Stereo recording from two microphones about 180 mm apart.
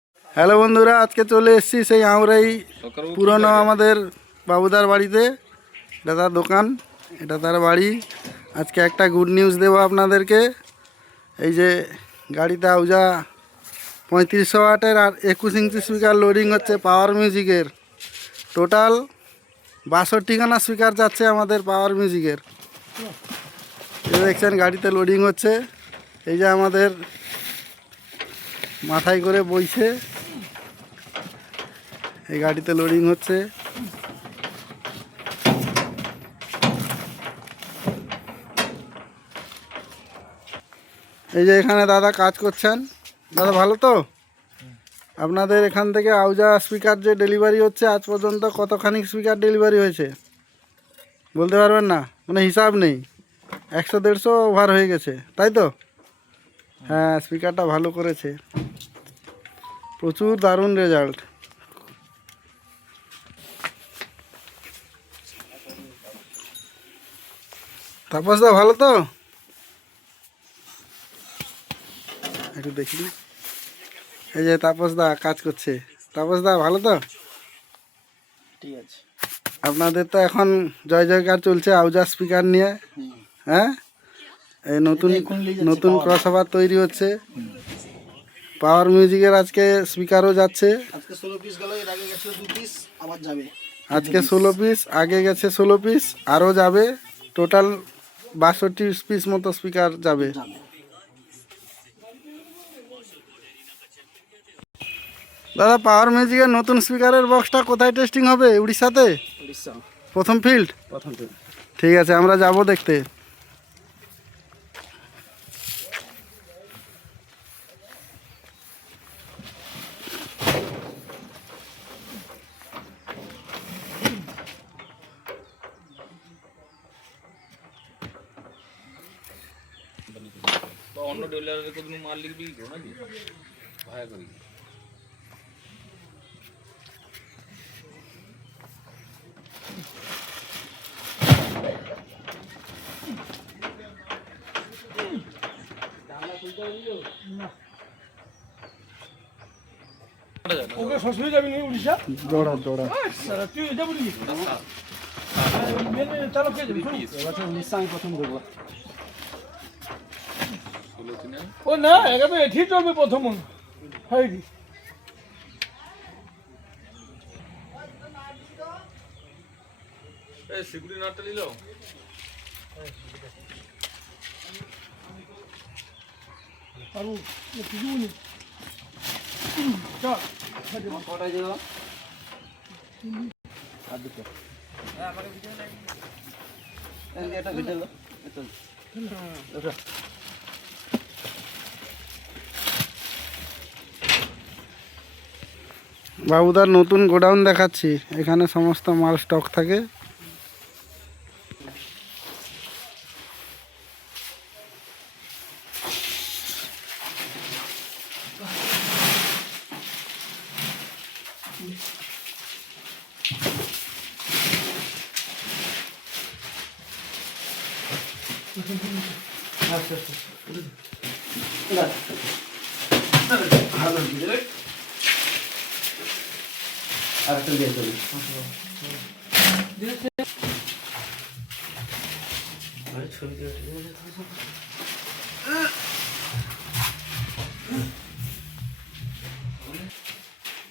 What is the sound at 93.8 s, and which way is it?
Speech, 5° right (ahead or behind).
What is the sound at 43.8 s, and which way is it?
Speech, 5° right (ahead or behind).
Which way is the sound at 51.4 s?
10° right (ahead or behind).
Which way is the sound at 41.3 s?
5° right (ahead or behind).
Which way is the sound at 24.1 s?
Centre (ahead or behind).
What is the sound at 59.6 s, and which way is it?
Speech, 5° right (ahead or behind).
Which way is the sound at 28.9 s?
Centre (ahead or behind).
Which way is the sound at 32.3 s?
Centre (ahead or behind).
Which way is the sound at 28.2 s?
65° right (ahead or behind).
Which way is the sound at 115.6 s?
25° right (ahead or behind).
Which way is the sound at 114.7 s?
Centre (ahead or behind).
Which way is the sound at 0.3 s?
5° left (ahead or behind).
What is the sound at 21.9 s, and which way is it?
Speech, centre (ahead or behind).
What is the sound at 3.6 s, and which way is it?
Speech, centre (ahead or behind).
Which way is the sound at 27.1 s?
80° right.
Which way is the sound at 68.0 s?
Centre (ahead or behind).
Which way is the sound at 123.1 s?
40° right (ahead or behind).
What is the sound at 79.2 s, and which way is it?
Speech, 10° right (ahead or behind).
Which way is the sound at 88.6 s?
5° right (ahead or behind).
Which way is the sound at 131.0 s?
50° right (ahead or behind).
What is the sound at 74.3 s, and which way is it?
Speech, centre (ahead or behind).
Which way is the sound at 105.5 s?
5° left (ahead or behind).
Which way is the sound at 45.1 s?
5° right (ahead or behind).